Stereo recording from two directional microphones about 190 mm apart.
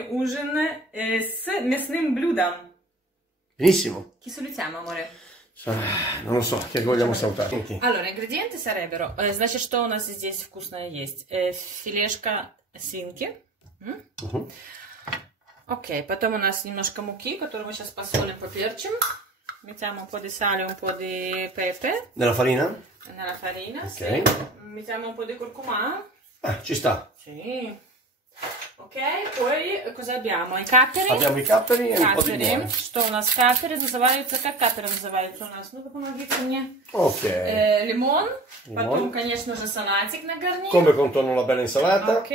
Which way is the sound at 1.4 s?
10° left (ahead or behind).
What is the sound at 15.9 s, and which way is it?
Speech, 50° right (ahead or behind).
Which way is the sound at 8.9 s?
40° right (ahead or behind).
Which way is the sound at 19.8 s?
40° right (ahead or behind).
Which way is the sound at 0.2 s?
Centre (ahead or behind).